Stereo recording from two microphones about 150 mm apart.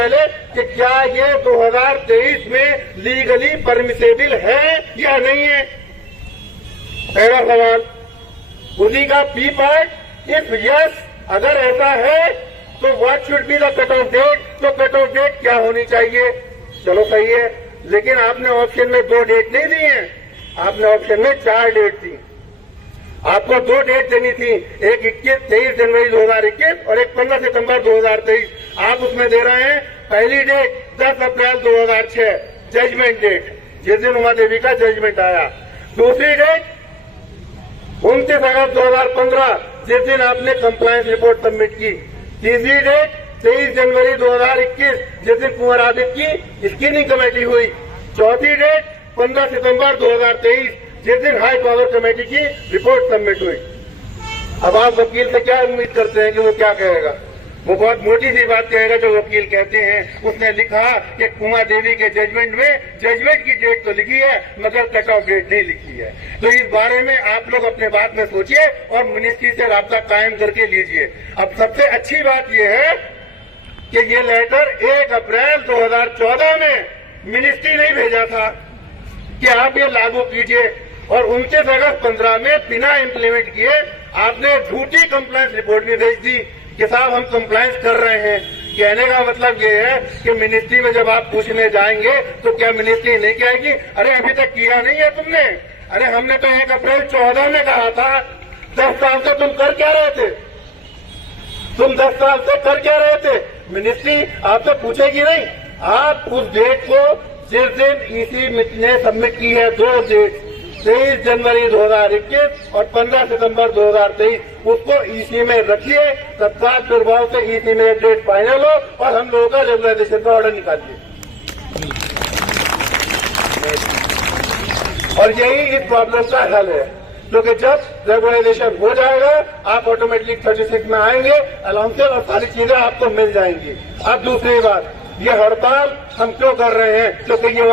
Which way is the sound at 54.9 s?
35° right (ahead or behind).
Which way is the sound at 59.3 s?
70° right (ahead or behind).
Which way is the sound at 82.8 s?
35° right (ahead or behind).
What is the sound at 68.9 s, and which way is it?
A man's voice, 90° right.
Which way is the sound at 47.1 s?
35° right (ahead or behind).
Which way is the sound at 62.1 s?
80° right.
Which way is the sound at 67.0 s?
90° right.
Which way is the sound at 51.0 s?
70° right (ahead or behind).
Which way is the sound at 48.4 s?
60° right (ahead or behind).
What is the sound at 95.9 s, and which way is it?
A man's voice, 90° right.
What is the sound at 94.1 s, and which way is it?
A man's voice, 85° right.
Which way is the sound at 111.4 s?
35° right (ahead or behind).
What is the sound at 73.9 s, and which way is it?
A man's voice, 40° right (ahead or behind).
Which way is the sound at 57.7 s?
30° right (ahead or behind).